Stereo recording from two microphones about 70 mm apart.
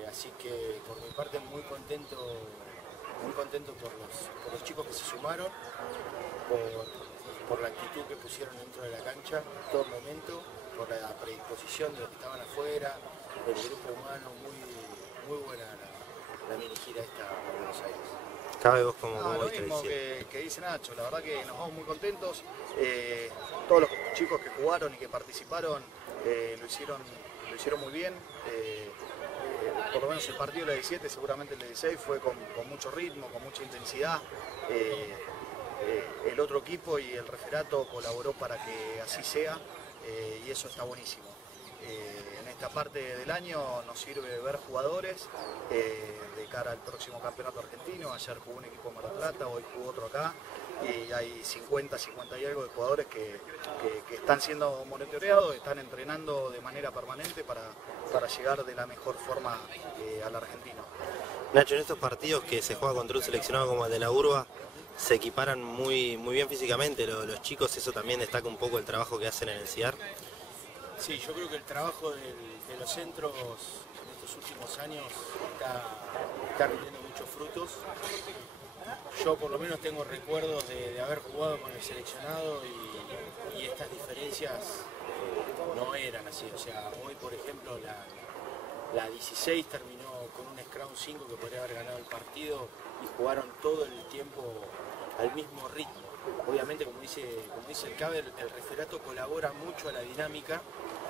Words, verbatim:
Así que por mi parte muy contento, muy contento por los, por los chicos que se sumaron, por, por la actitud que pusieron dentro de la cancha en todo momento, por la predisposición de los que estaban afuera, del grupo humano, muy, muy buena la, la mini gira esta a Buenos Aires. Cabe vos como, no, como lo mismo que, que dice Nacho, la verdad que nos vamos muy contentos, eh, todos los chicos que jugaron y que participaron eh, lo, hicieron, lo hicieron muy bien. Eh, Por lo menos el partido de la diecisiete, seguramente el de dieciséis fue con, con mucho ritmo, con mucha intensidad. Eh, eh, el otro equipo y el referato colaboró para que así sea eh, y eso está buenísimo. Eh, en esta parte del año nos sirve ver jugadores eh, de cara al próximo campeonato argentino. Ayer jugó un equipo en Mar del Plata, hoy jugó otro acá y hay cincuenta, cincuenta y algo de jugadores que, que, que están siendo monitoreados, están entrenando de manera permanente para, para llegar de la mejor forma eh, al argentino. Nacho, en estos partidos que se juega contra un seleccionado como el de la Urba, se equiparan muy, muy bien físicamente los, los chicos, eso también destaca un poco el trabajo que hacen en el C I A R. Sí, yo creo que el trabajo del, de los centros en estos últimos años está, está rindiendo muchos frutos. Yo por lo menos tengo recuerdos de, de haber jugado con el seleccionado y, y estas diferencias no eran así. O sea, hoy por ejemplo la, la dieciséis terminó con un Scrum cinco que podría haber ganado el partido y jugaron todo el tiempo al mismo ritmo. Obviamente, como dice, como dice el Cabe, el, el referato colabora mucho a la dinámica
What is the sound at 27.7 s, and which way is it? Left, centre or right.
Speech, left.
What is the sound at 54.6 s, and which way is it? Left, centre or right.
Speech, centre.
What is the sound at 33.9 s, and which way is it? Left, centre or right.
Speech, centre.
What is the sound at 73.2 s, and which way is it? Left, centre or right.
Speech, centre.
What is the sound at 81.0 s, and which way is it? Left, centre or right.
Speech, centre.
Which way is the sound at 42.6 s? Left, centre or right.
Centre.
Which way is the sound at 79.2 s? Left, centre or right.
Centre.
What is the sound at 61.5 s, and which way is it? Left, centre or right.
A man's voice, centre.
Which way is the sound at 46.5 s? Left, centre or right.
Centre.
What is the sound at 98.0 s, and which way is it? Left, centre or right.
Speech, centre.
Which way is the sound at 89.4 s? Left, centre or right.
Centre.